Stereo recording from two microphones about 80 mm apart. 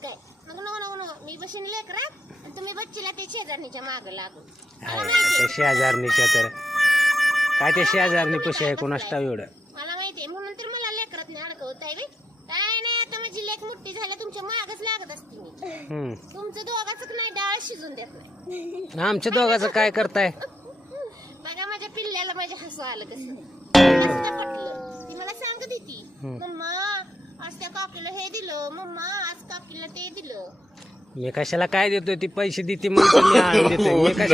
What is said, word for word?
काय नको नको नको मी बशीन लेकरात तुम्ही बच्चीला ते शेजारणीच्या मागं लागून त्या शेजारणीच्या तर काय त्या शेजारणी कशी आहे कोणास ठाऊक एवढं मला माहिती म्हणून तर मला लेकरात नाही अडकवत आहे काय नाही आता माझी लेक मोठी झाल्या तुमच्या मागच लागत असते मी तुमचं दोघांचं नाही डाळ शिजून देत नाही आमच्या दोघांचं काय करताय बघा माझ्या पिल्ल्याला माझ्या हसू आलं कसं पटलं ती मला सांगत होती मम्मा आज त्या काकीला हे दिलं मम्मा आज काकीला ते दिलं मी कशाला काय देतोय ती पैसे देते म्हणून मी देतोय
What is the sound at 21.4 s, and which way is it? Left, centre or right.
A woman's voice, right.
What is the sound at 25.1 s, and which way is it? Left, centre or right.
Music, right.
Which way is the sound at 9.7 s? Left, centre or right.
Right.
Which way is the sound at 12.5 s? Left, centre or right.
Right.